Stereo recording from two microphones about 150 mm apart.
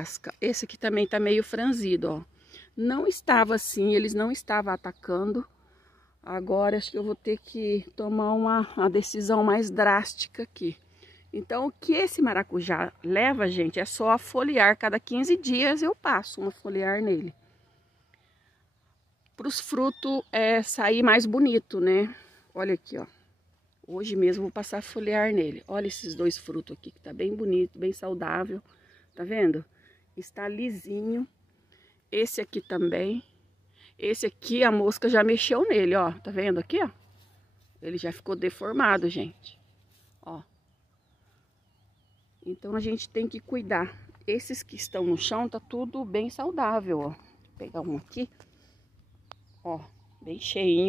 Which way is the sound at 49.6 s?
5° left (ahead or behind).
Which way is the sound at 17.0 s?
20° left (ahead or behind).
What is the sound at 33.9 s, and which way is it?
Speech, 10° left (ahead or behind).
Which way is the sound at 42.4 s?
15° left (ahead or behind).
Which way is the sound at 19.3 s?
5° left (ahead or behind).